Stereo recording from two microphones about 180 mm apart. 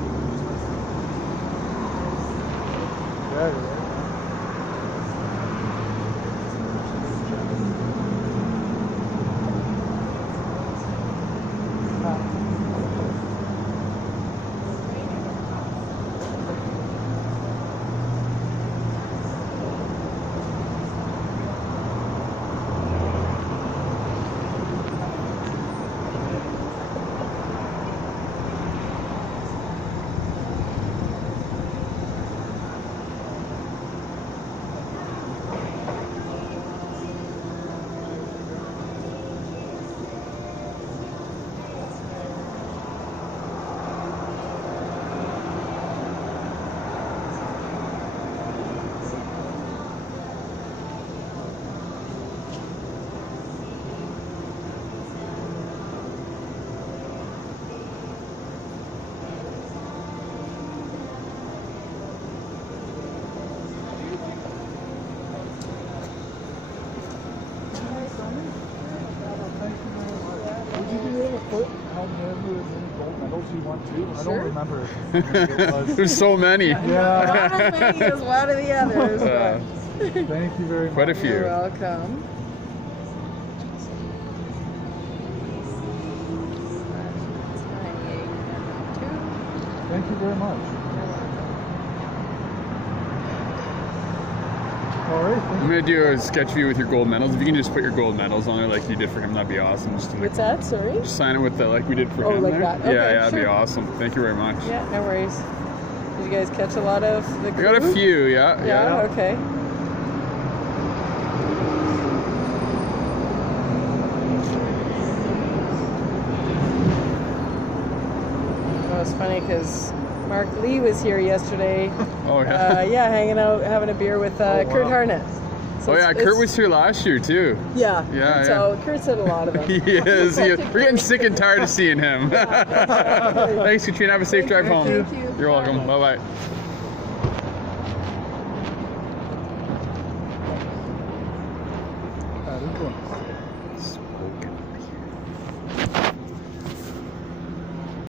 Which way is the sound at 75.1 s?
80° left.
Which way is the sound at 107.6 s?
90° left.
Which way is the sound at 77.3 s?
75° left (ahead or behind).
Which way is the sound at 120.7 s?
15° left (ahead or behind).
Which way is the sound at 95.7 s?
80° left.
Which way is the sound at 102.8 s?
85° left.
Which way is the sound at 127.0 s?
90° left.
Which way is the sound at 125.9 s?
90° left.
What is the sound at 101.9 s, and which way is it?
Speech, 50° left (ahead or behind).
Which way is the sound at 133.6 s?
75° left (ahead or behind).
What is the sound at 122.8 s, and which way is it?
Speech, 20° left (ahead or behind).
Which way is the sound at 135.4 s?
90° left.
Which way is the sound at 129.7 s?
90° left.